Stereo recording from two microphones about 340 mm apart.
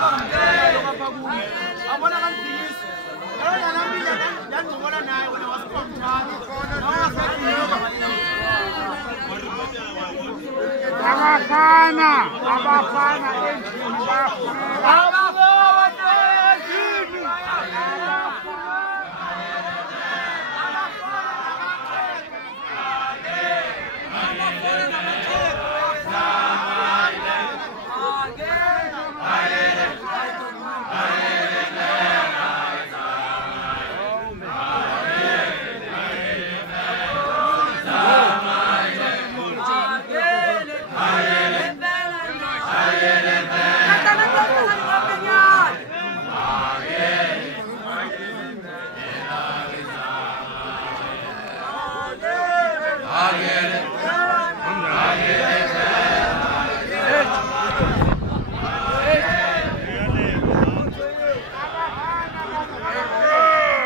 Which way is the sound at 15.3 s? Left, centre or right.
Centre.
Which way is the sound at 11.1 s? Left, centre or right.
Centre.